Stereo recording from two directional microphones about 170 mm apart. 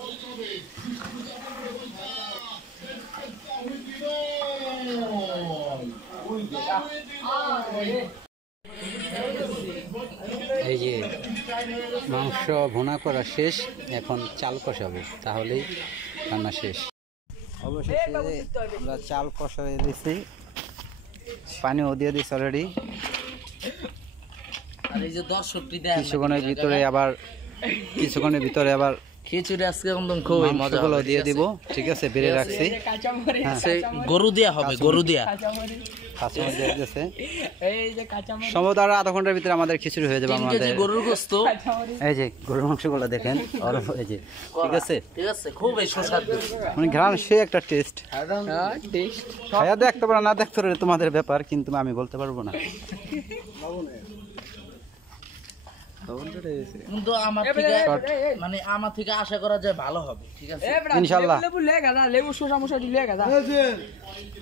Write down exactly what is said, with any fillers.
এই যে মাংস ভুনা করা শেষ, এখন চাল কষাবো, তাহলেই রান্না শেষ। অবশেষে আমরা চাল কষাই দিচ্ছি, পানিও দিয়ে দিচ্ছি অলরেডি। কিছুক্ষণের ভিতরে আবার কিছুক্ষণের ভিতরে আবার খিচুড়ি আজকে একদম খুবই মজা হলো দিয়ে দিব। ঠিক আছে, বেড়ে রাখছি, গরু দেয়া হবে, গরু দেয়া সম্ভবত আরো আধা ঘন্টার ভিতরে আমাদের খিচুড়ি হয়ে যাবে। আমাদের গরুর গোশত, এই যে গরুর মাংসগুলো দেখেন, এই যে ঠিক আছে, ঠিক আছে, খুবই সুস্বাদু, মানে ঘ্রাণ সে একটা টেস্ট। খায়া দেখতে পারো না দেখতে পারো তোমাদের ব্যাপার, কিন্তু আমি বলতে পারবো না। কিন্তু আমার থেকে মানে আমার থেকে আশা করা যায় ভালো হবে। ঠিক আছে ইনশাআল্লাহ। লেবু লেবু শসা মশা দিলে গাদা।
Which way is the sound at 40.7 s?
15° left (ahead or behind).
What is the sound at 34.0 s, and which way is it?
Speech, 45° left (ahead or behind).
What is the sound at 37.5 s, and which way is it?
Speech, 45° left (ahead or behind).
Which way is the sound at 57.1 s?
45° left (ahead or behind).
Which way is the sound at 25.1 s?
75° left (ahead or behind).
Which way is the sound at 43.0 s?
15° left (ahead or behind).